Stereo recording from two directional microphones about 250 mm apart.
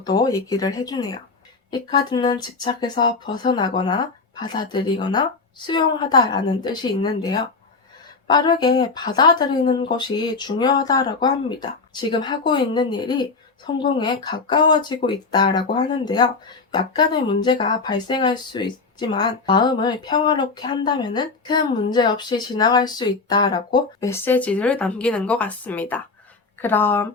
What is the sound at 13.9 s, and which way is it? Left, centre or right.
Speech, centre.